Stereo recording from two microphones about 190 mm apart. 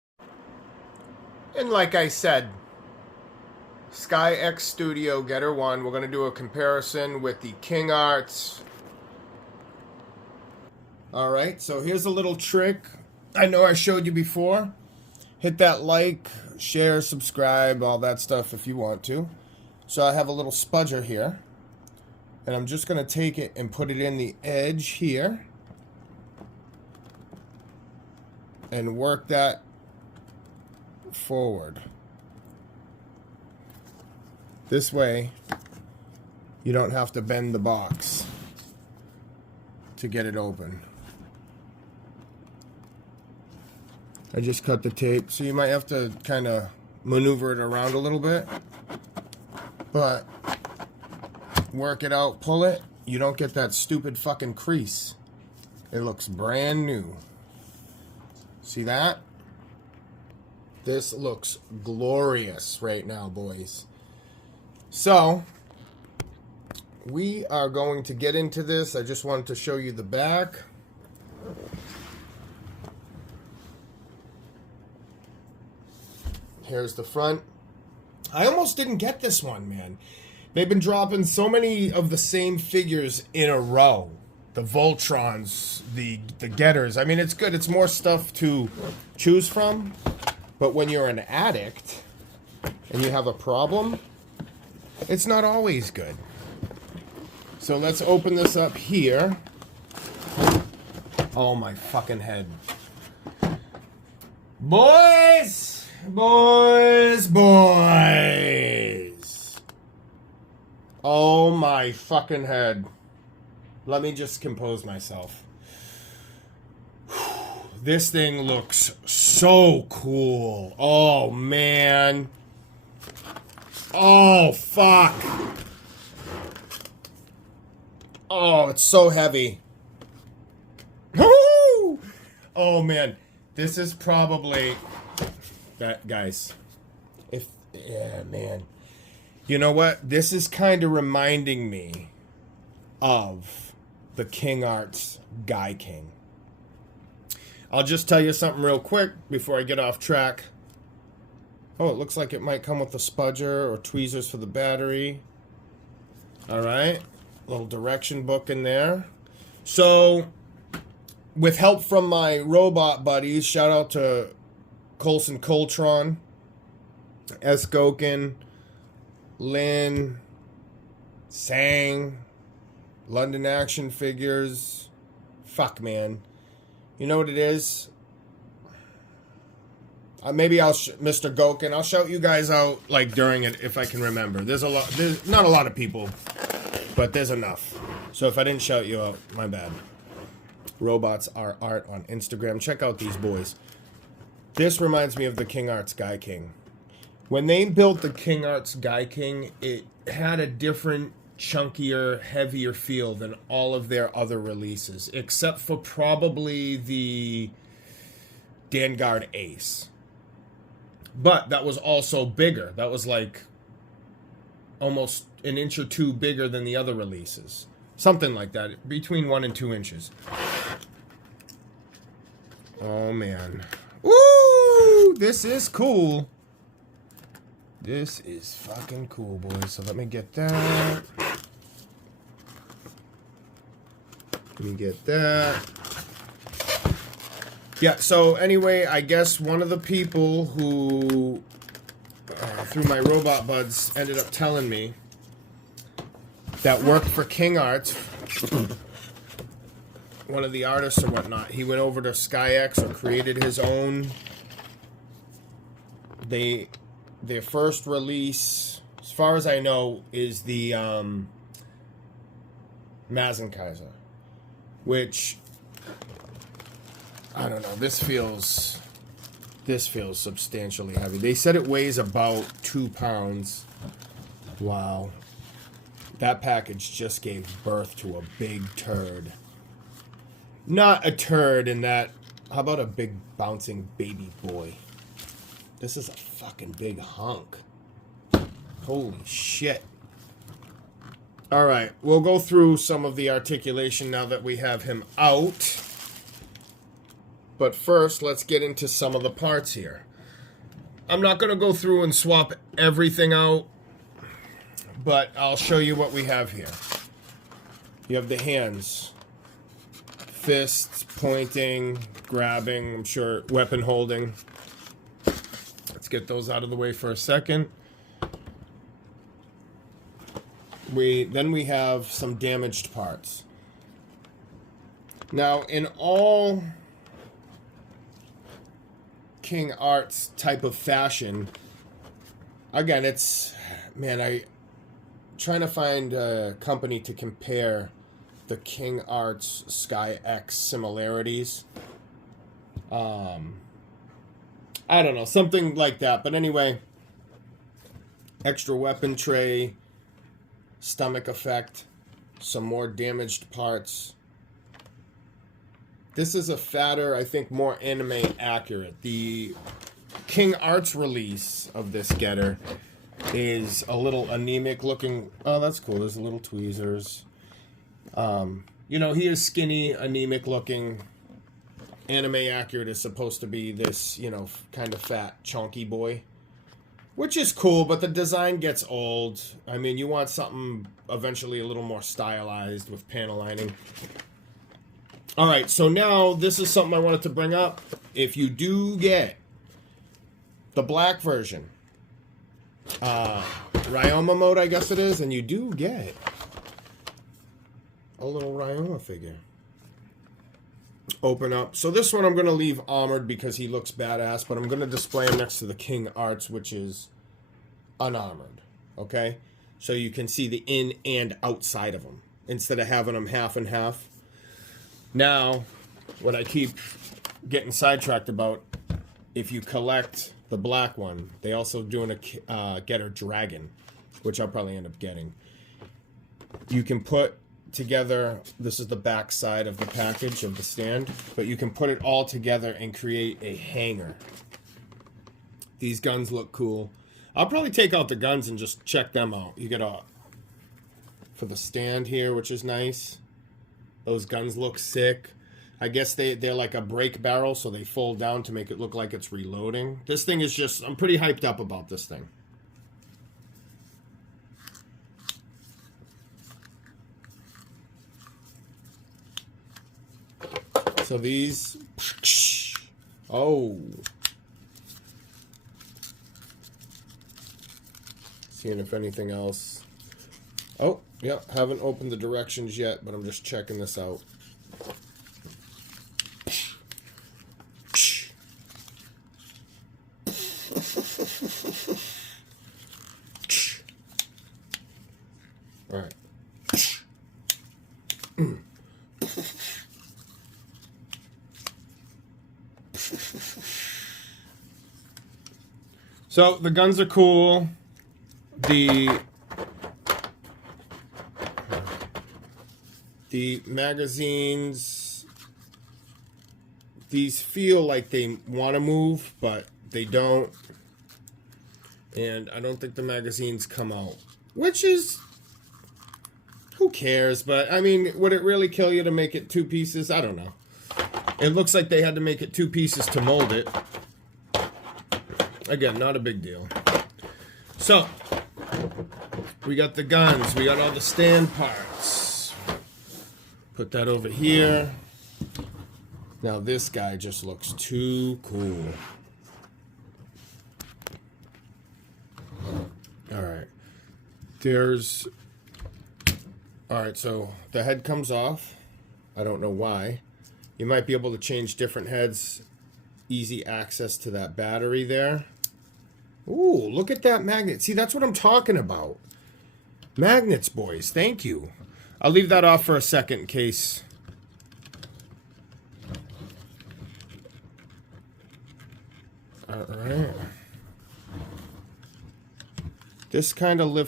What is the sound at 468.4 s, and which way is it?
Speech, 40° right (ahead or behind).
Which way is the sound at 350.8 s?
35° right (ahead or behind).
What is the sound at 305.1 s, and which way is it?
Speech, 60° right (ahead or behind).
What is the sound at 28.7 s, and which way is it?
Speech, 40° right (ahead or behind).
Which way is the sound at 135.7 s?
45° right (ahead or behind).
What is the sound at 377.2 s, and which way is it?
Speech, 35° right (ahead or behind).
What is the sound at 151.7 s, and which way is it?
Speech, 40° right (ahead or behind).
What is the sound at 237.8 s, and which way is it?
Speech, 55° right (ahead or behind).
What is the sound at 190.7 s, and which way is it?
Speech, 45° right (ahead or behind).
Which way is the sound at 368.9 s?
55° right (ahead or behind).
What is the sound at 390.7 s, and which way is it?
Speech, 35° right (ahead or behind).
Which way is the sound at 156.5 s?
50° right (ahead or behind).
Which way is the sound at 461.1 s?
35° right (ahead or behind).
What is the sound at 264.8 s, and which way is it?
Speech, 45° right (ahead or behind).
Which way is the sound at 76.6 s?
20° right (ahead or behind).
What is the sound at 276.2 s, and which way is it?
Speech, 35° right (ahead or behind).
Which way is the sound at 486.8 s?
40° right (ahead or behind).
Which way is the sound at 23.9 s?
35° right (ahead or behind).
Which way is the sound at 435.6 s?
35° right (ahead or behind).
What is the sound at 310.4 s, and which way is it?
Speech, 45° right (ahead or behind).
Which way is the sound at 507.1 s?
40° right (ahead or behind).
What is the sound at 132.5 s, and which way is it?
Speech, 55° right (ahead or behind).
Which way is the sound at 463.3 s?
35° right (ahead or behind).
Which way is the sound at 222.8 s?
70° right (ahead or behind).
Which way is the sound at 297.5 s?
30° right (ahead or behind).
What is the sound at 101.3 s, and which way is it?
Speech, 65° right (ahead or behind).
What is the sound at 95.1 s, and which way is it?
Speech, 45° right (ahead or behind).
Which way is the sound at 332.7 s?
35° right (ahead or behind).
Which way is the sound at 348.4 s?
35° right (ahead or behind).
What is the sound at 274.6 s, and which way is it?
Speech, 45° right (ahead or behind).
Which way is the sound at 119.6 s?
60° right (ahead or behind).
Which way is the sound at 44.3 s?
45° right (ahead or behind).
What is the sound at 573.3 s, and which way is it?
Speech, 40° right (ahead or behind).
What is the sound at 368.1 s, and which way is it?
Speech, 40° right (ahead or behind).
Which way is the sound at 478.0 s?
40° right (ahead or behind).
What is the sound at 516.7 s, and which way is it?
Speech, 35° right (ahead or behind).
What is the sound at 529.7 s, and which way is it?
Speech, 70° right (ahead or behind).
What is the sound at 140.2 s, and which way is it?
Speech, 40° right (ahead or behind).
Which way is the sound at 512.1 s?
55° right (ahead or behind).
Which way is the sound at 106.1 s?
70° right (ahead or behind).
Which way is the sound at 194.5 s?
35° right (ahead or behind).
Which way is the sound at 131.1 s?
55° right (ahead or behind).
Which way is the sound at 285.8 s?
35° right (ahead or behind).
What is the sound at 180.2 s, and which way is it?
Speech, 35° right (ahead or behind).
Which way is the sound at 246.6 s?
55° right (ahead or behind).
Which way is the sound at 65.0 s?
35° right (ahead or behind).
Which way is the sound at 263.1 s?
40° right (ahead or behind).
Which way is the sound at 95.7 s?
60° right (ahead or behind).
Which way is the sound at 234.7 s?
50° right (ahead or behind).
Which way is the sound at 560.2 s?
45° right (ahead or behind).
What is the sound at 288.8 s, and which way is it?
Speech, 45° right (ahead or behind).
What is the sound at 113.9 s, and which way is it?
Speech, 30° right (ahead or behind).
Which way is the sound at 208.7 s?
45° right (ahead or behind).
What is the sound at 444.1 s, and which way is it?
Speech, 40° right (ahead or behind).